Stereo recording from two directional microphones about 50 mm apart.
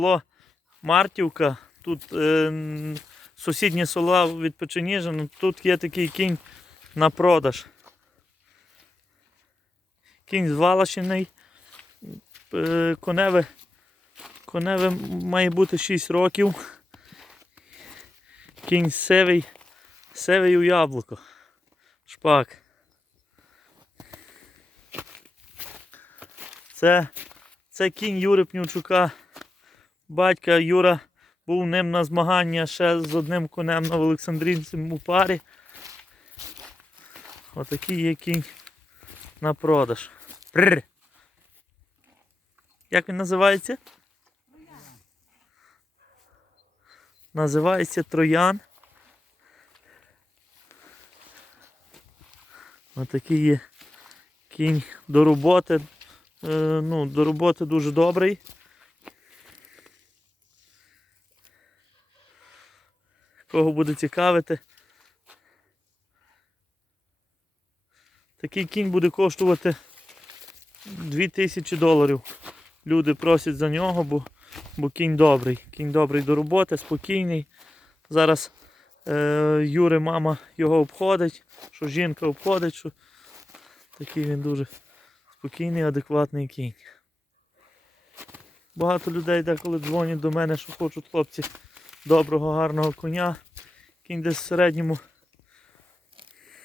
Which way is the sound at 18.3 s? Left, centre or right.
Centre.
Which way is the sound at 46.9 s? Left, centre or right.
Centre.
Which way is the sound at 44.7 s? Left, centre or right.
Centre.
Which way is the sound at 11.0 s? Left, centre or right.
Centre.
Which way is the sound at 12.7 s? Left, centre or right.
Right.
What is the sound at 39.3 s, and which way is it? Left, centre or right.
Speech, left.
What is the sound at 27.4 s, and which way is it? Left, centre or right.
Speech, centre.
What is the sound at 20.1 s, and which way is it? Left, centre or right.
Speech, centre.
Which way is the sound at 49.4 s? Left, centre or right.
Centre.